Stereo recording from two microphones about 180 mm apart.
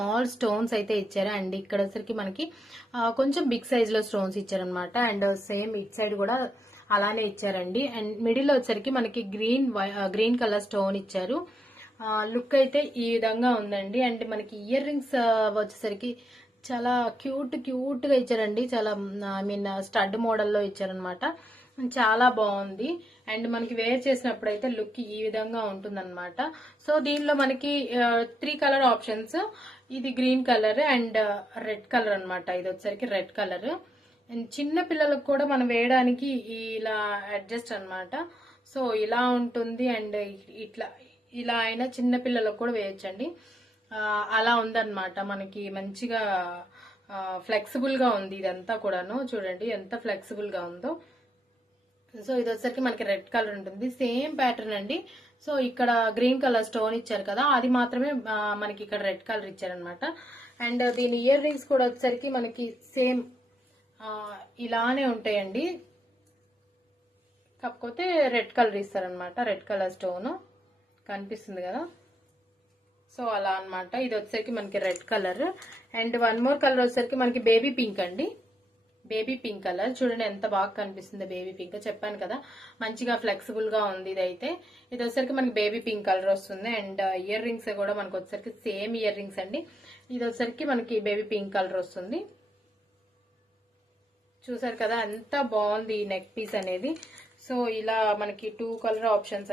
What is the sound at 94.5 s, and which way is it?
A woman's voice, centre (ahead or behind).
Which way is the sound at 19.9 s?
5° left (ahead or behind).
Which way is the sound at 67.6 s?
Centre (ahead or behind).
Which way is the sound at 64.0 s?
Centre (ahead or behind).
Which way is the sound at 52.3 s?
Centre (ahead or behind).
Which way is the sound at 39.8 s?
Centre (ahead or behind).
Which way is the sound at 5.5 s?
15° left (ahead or behind).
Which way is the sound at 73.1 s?
Centre (ahead or behind).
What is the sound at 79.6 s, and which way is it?
A woman's voice, centre (ahead or behind).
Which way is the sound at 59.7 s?
Centre (ahead or behind).